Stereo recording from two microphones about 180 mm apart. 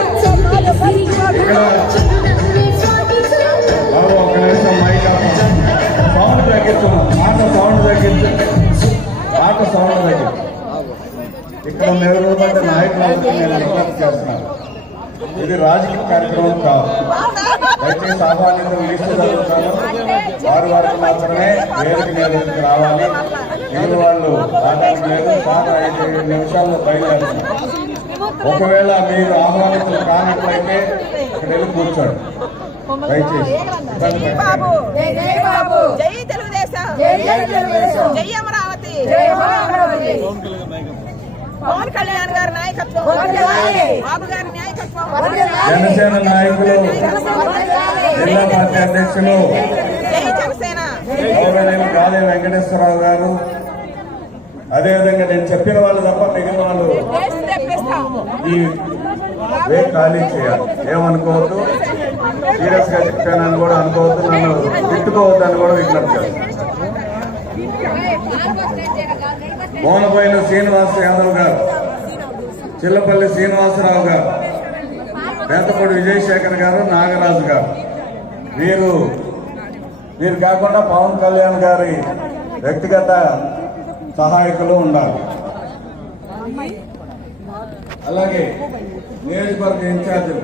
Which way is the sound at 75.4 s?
70° right (ahead or behind).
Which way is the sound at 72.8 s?
65° right (ahead or behind).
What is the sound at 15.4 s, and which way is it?
Speech, 40° left (ahead or behind).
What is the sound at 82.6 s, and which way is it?
A man's voice, 15° left (ahead or behind).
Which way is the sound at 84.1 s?
40° left (ahead or behind).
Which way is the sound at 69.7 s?
50° right (ahead or behind).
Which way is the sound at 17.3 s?
5° left (ahead or behind).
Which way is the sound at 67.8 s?
60° right (ahead or behind).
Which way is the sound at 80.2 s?
35° right (ahead or behind).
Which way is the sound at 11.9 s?
50° left (ahead or behind).